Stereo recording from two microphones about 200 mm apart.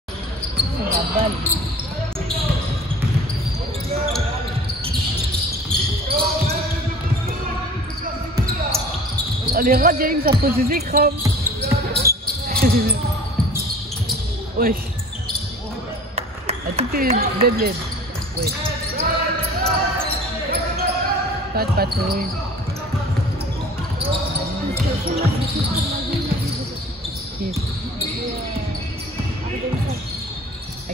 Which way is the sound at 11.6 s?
55° right (ahead or behind).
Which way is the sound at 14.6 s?
50° right (ahead or behind).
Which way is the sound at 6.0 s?
25° right (ahead or behind).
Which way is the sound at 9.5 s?
45° right (ahead or behind).